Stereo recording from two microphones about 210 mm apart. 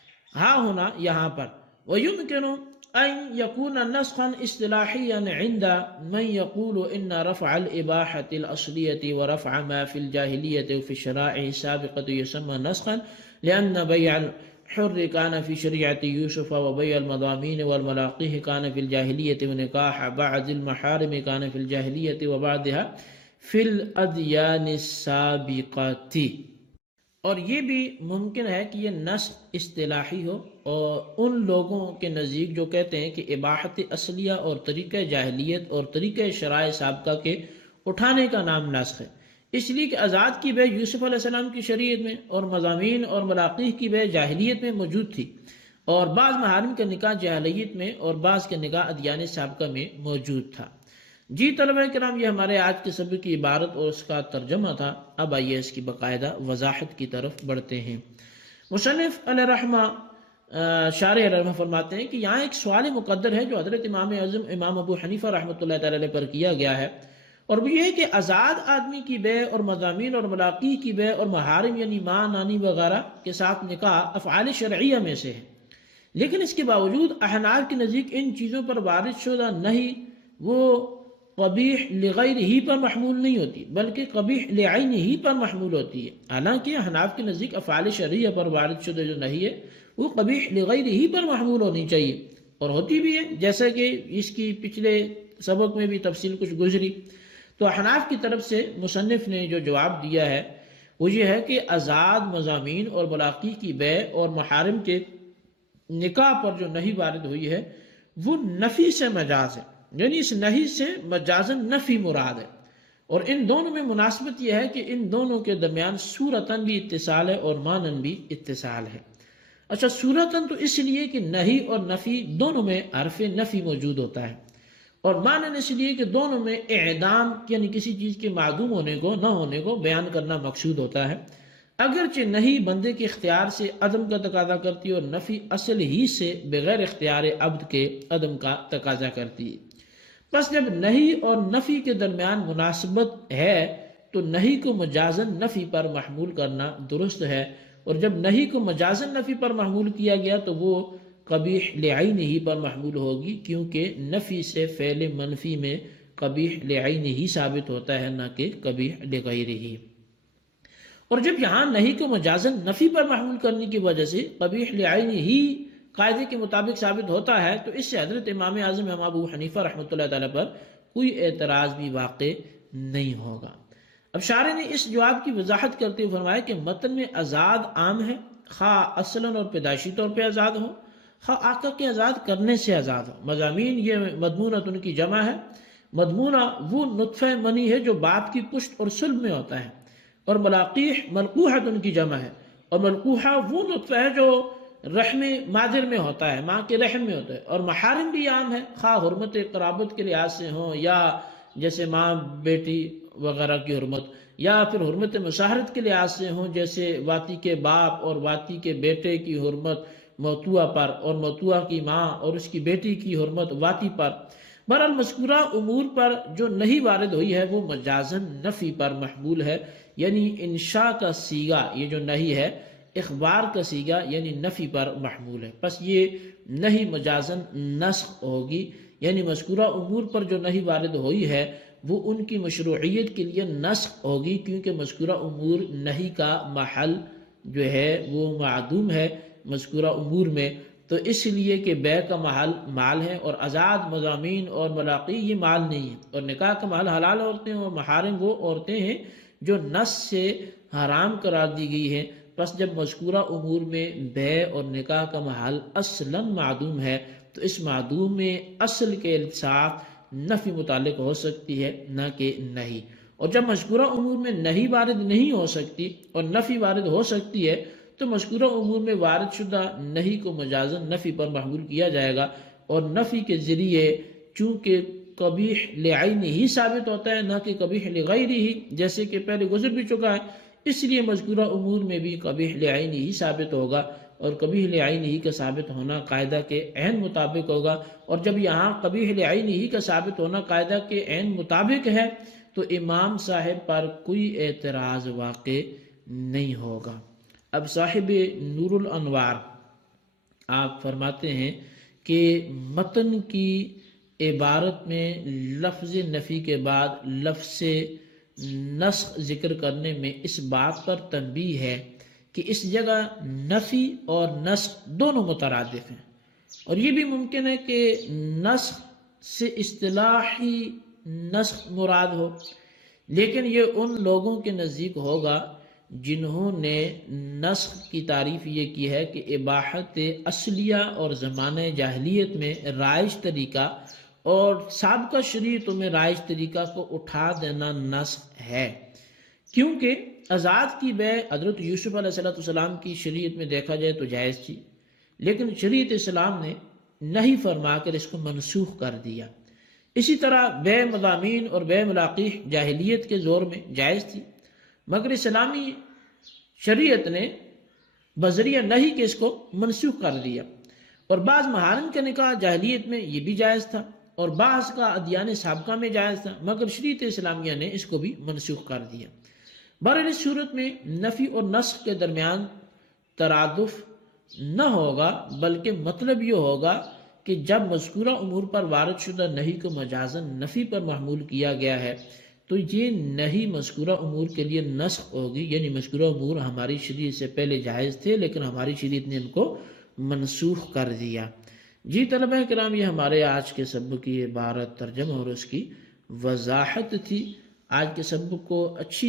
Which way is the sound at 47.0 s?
45° right (ahead or behind).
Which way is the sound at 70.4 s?
45° right (ahead or behind).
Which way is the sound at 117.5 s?
45° right (ahead or behind).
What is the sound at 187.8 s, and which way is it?
A man's voice, 45° right (ahead or behind).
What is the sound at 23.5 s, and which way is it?
Speech, 45° right (ahead or behind).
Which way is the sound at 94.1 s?
45° right (ahead or behind).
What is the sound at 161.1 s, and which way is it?
Speech, 45° right (ahead or behind).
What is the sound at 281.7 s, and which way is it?
Speech, 45° right (ahead or behind).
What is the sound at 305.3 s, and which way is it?
A man's voice, 45° right (ahead or behind).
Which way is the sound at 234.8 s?
45° right (ahead or behind).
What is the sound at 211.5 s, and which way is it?
Speech, 50° right (ahead or behind).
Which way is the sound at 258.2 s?
45° right (ahead or behind).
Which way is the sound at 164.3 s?
45° right (ahead or behind).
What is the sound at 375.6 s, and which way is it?
Speech, 45° right (ahead or behind).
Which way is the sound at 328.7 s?
45° right (ahead or behind).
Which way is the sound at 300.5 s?
50° right (ahead or behind).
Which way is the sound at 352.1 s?
45° right (ahead or behind).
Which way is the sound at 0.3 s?
45° right (ahead or behind).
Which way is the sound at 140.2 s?
45° right (ahead or behind).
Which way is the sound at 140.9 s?
50° right (ahead or behind).